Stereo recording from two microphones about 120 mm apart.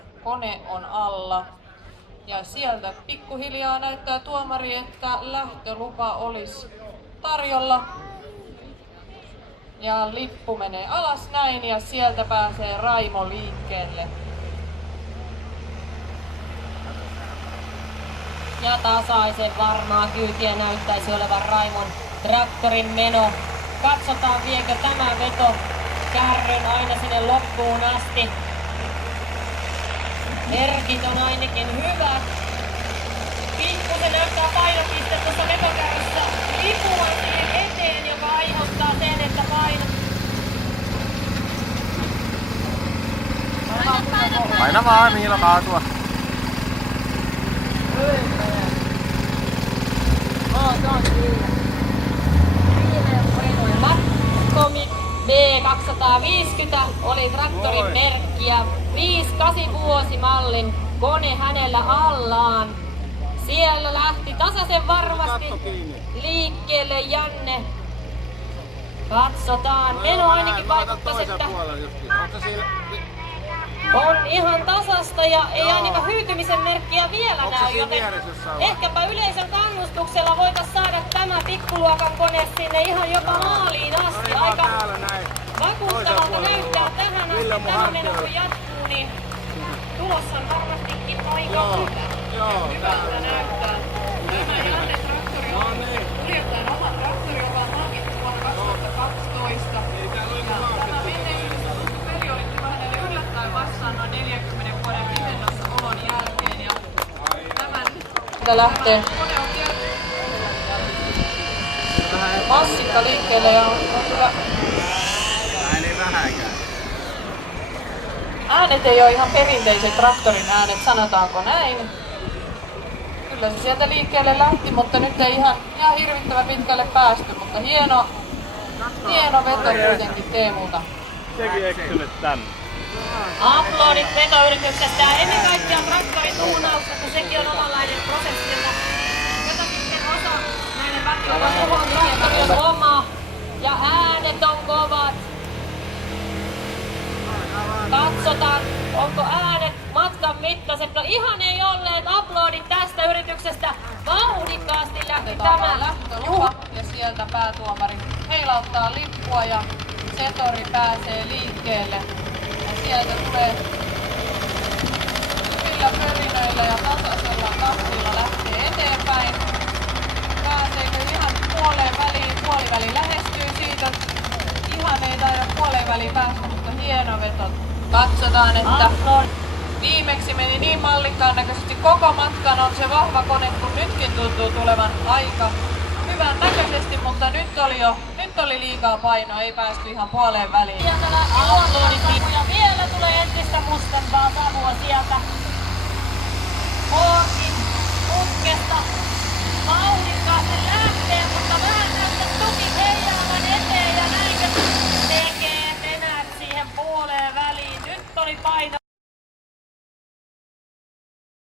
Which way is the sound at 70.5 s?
45° right (ahead or behind).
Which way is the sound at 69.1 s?
55° right (ahead or behind).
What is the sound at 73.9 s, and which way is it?
Speech, 60° right (ahead or behind).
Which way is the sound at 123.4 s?
50° right (ahead or behind).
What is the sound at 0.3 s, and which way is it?
A woman's voice, 45° right (ahead or behind).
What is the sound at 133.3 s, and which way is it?
Speech, 50° right (ahead or behind).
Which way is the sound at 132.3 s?
Centre (ahead or behind).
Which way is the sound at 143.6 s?
40° right (ahead or behind).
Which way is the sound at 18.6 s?
55° right (ahead or behind).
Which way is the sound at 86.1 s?
65° right (ahead or behind).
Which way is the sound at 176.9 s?
50° right (ahead or behind).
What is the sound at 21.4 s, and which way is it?
A man's voice, centre (ahead or behind).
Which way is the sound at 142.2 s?
40° right (ahead or behind).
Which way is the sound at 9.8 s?
50° right (ahead or behind).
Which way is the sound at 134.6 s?
Centre (ahead or behind).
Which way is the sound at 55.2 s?
45° right (ahead or behind).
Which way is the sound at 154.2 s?
55° right (ahead or behind).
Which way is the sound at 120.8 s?
40° right (ahead or behind).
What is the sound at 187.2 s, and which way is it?
Speech, 55° right (ahead or behind).